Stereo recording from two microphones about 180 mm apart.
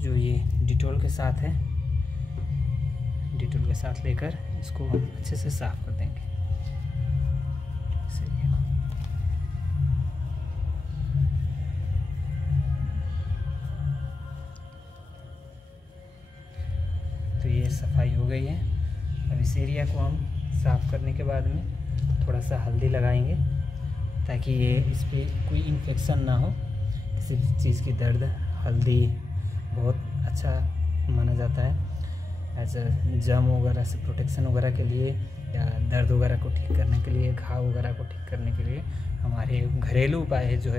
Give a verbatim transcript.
जो ये डिटॉल के साथ है, डिटॉल के साथ लेकर इसको हम अच्छे से साफ कर देंगे। तो ये सफाई हो गई है। अब इस एरिया को हम साफ़ करने के बाद में थोड़ा सा हल्दी लगाएंगे ताकि ये इस पर कोई इन्फेक्शन ना हो, किसी चीज़ की दर्द। हल्दी बहुत अच्छा माना जाता है एज अ जम वगैरह से प्रोटेक्शन वगैरह के लिए, या दर्द वगैरह को ठीक करने के लिए, घाव वगैरह को ठीक करने के लिए हमारे घरेलू उपाय जो है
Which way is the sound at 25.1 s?
25° right (ahead or behind).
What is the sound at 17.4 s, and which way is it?
Speech, centre (ahead or behind).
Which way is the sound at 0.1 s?
30° left (ahead or behind).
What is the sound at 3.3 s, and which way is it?
Speech, centre (ahead or behind).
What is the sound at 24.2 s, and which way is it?
Speech, centre (ahead or behind).